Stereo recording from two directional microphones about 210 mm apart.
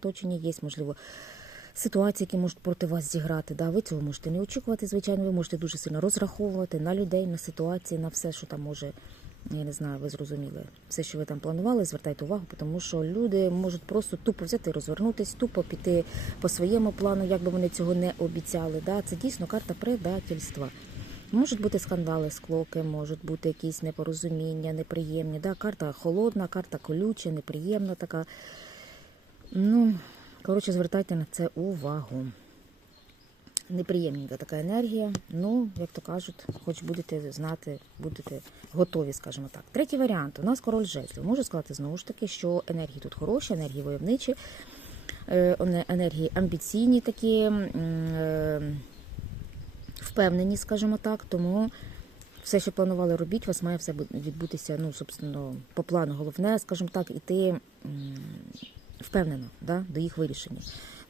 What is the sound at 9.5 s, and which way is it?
Speech, 15° right (ahead or behind).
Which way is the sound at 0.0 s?
15° right (ahead or behind).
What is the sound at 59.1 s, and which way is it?
Speech, 15° right (ahead or behind).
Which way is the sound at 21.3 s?
15° right (ahead or behind).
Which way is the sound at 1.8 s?
15° right (ahead or behind).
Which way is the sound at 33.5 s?
15° right (ahead or behind).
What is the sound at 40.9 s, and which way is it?
Speech, 15° right (ahead or behind).